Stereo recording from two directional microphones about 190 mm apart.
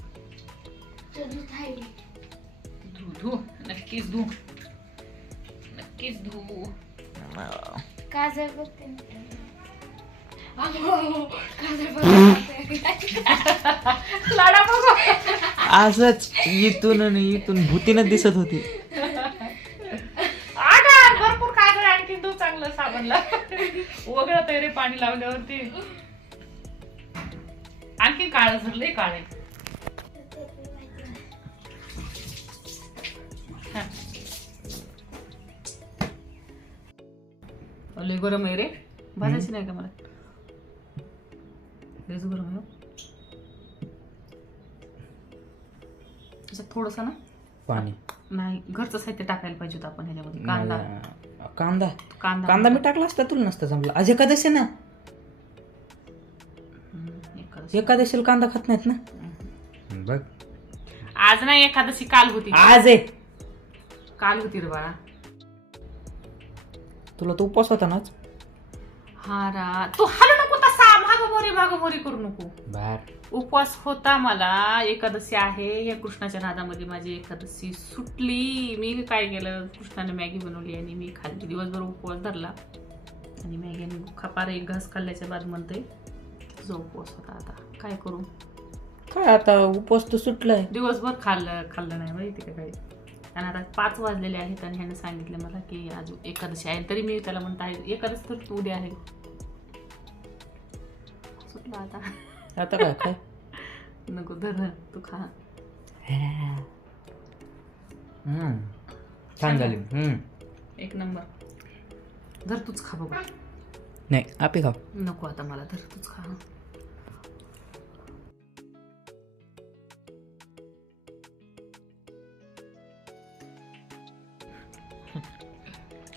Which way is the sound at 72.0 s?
Centre (ahead or behind).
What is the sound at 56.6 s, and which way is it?
Music, centre (ahead or behind).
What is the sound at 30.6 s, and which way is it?
Music, centre (ahead or behind).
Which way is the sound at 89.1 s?
45° right (ahead or behind).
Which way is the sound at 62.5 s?
40° right (ahead or behind).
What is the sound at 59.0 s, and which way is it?
Music, centre (ahead or behind).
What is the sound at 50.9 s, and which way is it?
Speech, 45° right (ahead or behind).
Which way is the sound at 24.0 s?
5° left (ahead or behind).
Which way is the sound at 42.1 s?
10° left (ahead or behind).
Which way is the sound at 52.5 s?
45° right (ahead or behind).